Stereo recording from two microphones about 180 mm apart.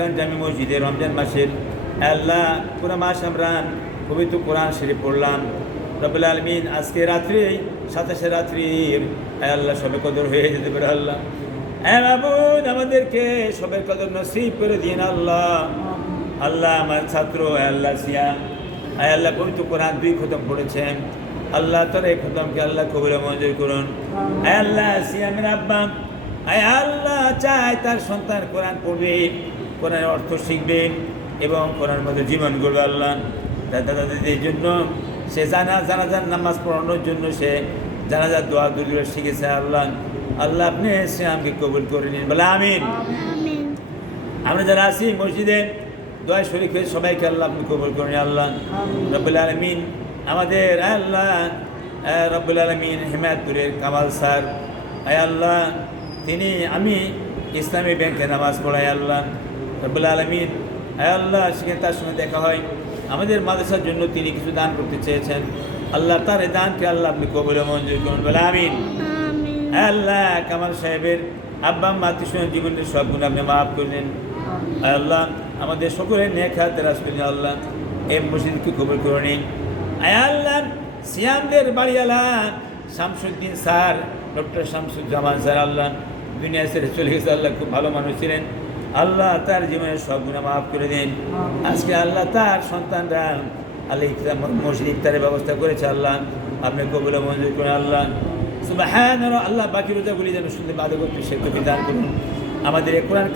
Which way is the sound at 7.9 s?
15° left (ahead or behind).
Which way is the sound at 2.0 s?
15° left (ahead or behind).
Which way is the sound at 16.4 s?
15° left (ahead or behind).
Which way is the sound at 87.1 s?
25° left (ahead or behind).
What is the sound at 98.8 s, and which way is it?
Speech, 20° left (ahead or behind).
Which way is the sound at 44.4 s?
20° left (ahead or behind).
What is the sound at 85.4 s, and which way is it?
Speech, 25° left (ahead or behind).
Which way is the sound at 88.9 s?
20° left (ahead or behind).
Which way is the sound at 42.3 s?
20° left (ahead or behind).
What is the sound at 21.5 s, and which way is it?
A man's voice, 20° left (ahead or behind).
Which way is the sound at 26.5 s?
15° left (ahead or behind).